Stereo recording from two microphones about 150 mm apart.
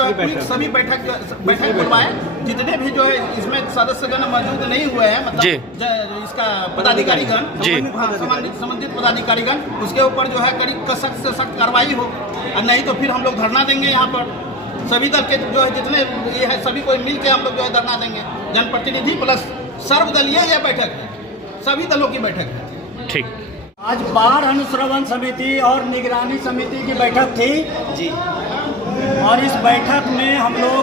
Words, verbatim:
सभी बैठक बैठक बुलवाए, जितने भी जो है इसमें सदस्यगण मौजूद नहीं हुए हैं, मतलब इसका पदाधिकारीगण, संबंधित पदाधिकारीगण, उसके ऊपर जो है कड़ी सख्त से सख्त कार्रवाई हो, और नहीं तो फिर हम लोग धरना देंगे यहाँ पर। सभी दल के जो है जितने ये है सभी को मिल के हम लोग जो है धरना देंगे। जनप्रतिनिधि प्लस सर्वदलीय यह बैठक है, सभी दलों की बैठक है। ठीक, आज बाढ़ अनुश्रवण समिति और निगरानी समिति की बैठक थी जी, और इस बैठक में हम लोग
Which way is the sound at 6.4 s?
40° left (ahead or behind).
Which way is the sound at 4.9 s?
45° left (ahead or behind).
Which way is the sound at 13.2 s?
45° left (ahead or behind).